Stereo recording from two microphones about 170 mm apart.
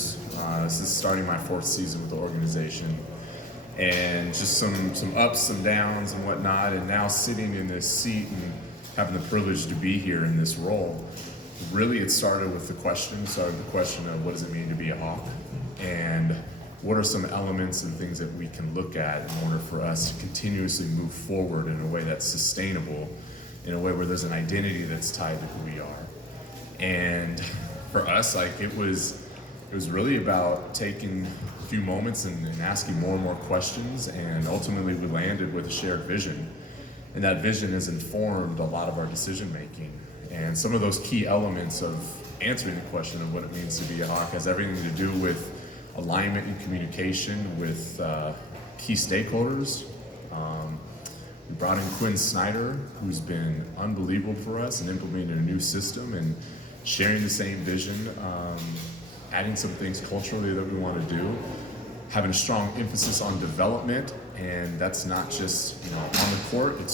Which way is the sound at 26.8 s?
55° left (ahead or behind).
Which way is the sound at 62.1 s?
50° left (ahead or behind).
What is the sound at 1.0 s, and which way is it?
A man's voice, 50° left (ahead or behind).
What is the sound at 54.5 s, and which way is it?
A man's voice, 50° left (ahead or behind).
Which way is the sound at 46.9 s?
50° left (ahead or behind).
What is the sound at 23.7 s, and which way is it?
Speech, 50° left (ahead or behind).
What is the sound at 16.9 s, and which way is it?
A man's voice, 50° left (ahead or behind).